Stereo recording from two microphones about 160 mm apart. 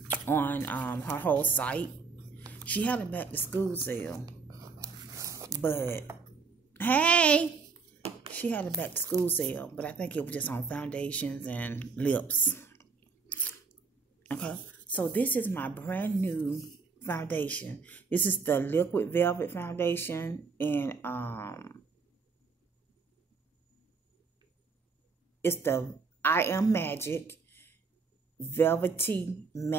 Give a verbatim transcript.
on um, her whole site. She had a back to school sale, but hey, she had a back to school sale, but I think it was just on foundations and lips. Okay, so this is my brand new foundation. This is the Liquid Velvet Foundation, and um, it's the I Am Magic Velvety Matte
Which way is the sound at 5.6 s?
15° left (ahead or behind).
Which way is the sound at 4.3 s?
20° right (ahead or behind).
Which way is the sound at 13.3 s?
10° left (ahead or behind).